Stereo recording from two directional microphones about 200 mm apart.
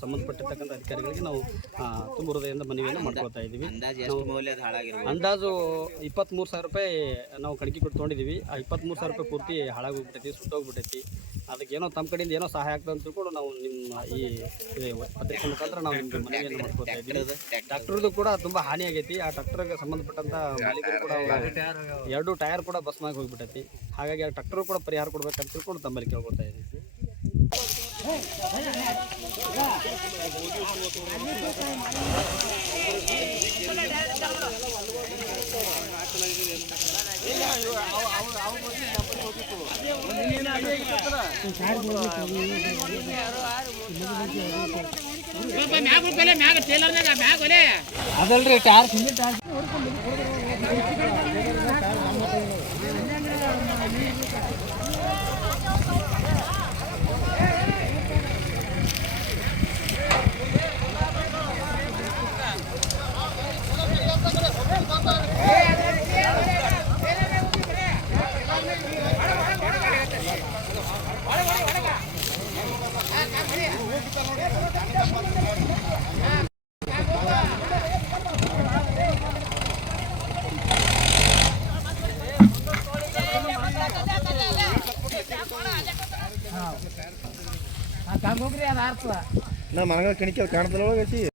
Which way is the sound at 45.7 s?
60° right (ahead or behind).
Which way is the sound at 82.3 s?
Centre (ahead or behind).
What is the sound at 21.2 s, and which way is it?
Speech, 40° left (ahead or behind).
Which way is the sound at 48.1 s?
35° left (ahead or behind).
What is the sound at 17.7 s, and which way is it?
Speech, 25° right (ahead or behind).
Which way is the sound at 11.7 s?
25° right (ahead or behind).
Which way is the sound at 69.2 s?
40° right (ahead or behind).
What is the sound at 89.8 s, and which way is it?
Speech, 40° right (ahead or behind).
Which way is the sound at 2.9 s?
55° right (ahead or behind).